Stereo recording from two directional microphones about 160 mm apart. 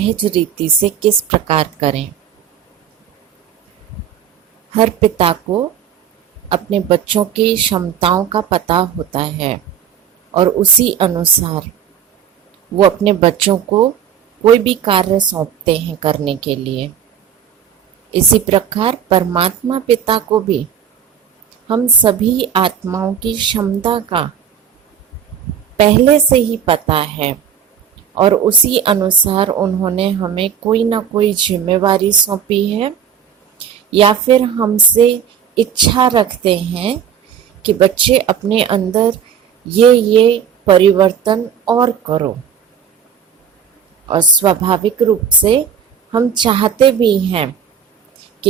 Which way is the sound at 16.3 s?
35° right (ahead or behind).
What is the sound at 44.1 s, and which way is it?
A woman's voice, 30° right (ahead or behind).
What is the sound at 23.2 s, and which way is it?
Speech, 30° right (ahead or behind).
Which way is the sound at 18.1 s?
35° right (ahead or behind).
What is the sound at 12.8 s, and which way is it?
Speech, 35° right (ahead or behind).